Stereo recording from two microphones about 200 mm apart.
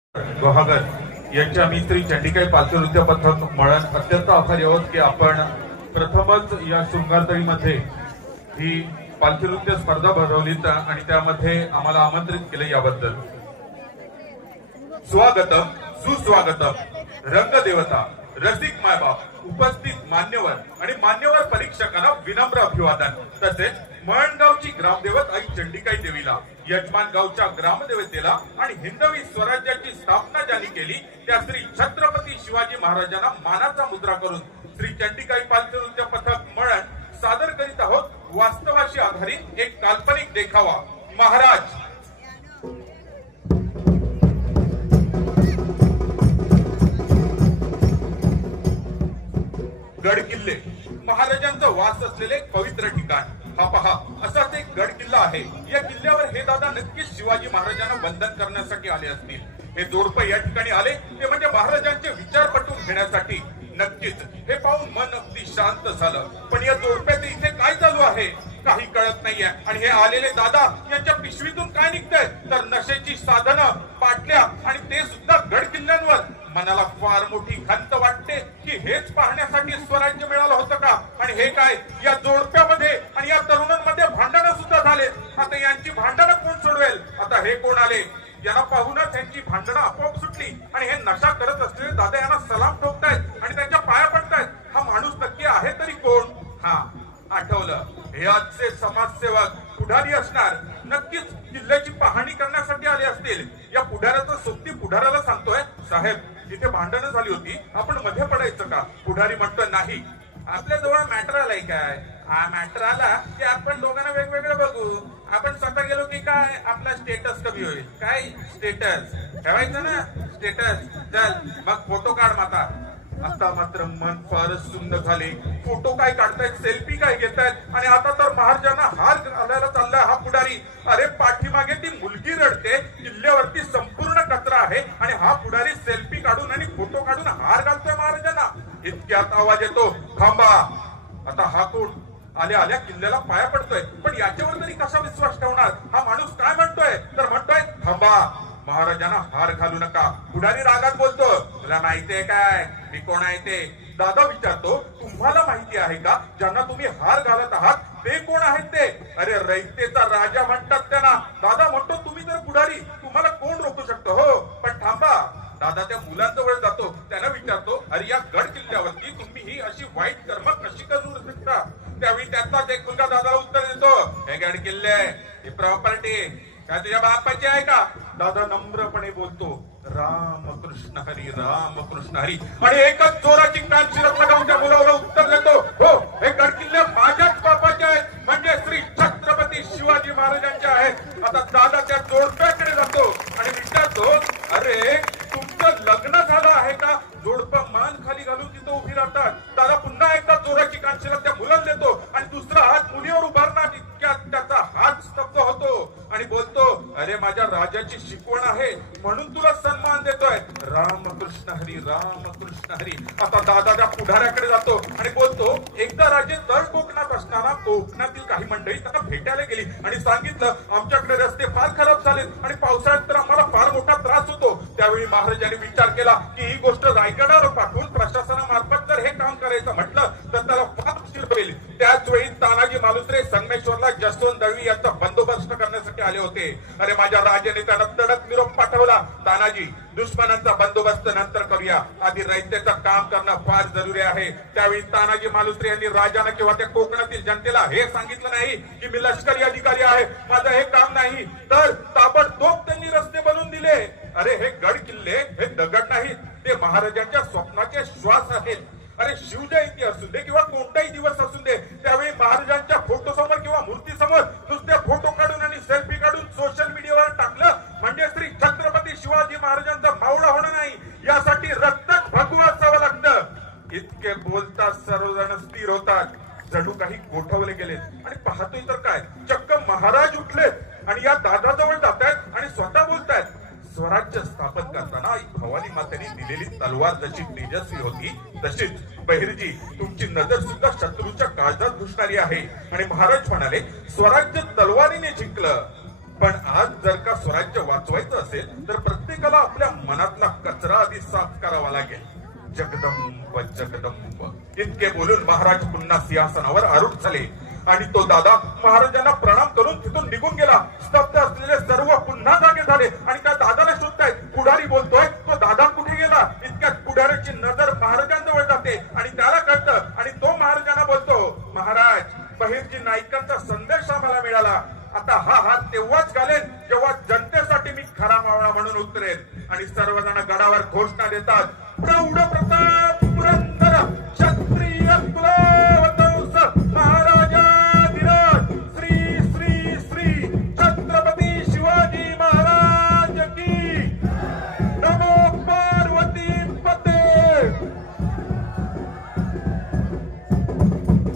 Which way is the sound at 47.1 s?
15° left (ahead or behind).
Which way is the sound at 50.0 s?
55° left (ahead or behind).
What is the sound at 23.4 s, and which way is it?
A man's voice, 55° left (ahead or behind).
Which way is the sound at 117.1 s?
55° left (ahead or behind).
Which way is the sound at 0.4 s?
55° left (ahead or behind).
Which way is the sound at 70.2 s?
55° left (ahead or behind).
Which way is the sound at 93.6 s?
55° left (ahead or behind).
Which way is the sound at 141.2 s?
55° left (ahead or behind).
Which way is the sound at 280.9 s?
55° left (ahead or behind).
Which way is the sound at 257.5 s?
55° left (ahead or behind).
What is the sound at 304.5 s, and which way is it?
A man's voice, 55° left (ahead or behind).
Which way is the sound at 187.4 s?
60° left (ahead or behind).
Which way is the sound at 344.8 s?
55° left (ahead or behind).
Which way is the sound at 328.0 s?
55° left (ahead or behind).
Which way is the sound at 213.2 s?
60° left (ahead or behind).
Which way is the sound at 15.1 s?
55° left (ahead or behind).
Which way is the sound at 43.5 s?
15° left (ahead or behind).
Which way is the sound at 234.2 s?
55° left (ahead or behind).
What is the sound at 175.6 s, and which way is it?
A man's voice, 55° left (ahead or behind).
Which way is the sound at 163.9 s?
55° left (ahead or behind).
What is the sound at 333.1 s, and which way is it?
Music, 55° left (ahead or behind).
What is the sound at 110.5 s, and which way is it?
A man's voice, 55° left (ahead or behind).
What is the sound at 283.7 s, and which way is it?
A man's voice, 55° left (ahead or behind).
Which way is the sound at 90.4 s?
55° left (ahead or behind).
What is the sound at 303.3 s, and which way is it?
A man's voice, 55° left (ahead or behind).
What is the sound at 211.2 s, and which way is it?
Speech, 55° left (ahead or behind).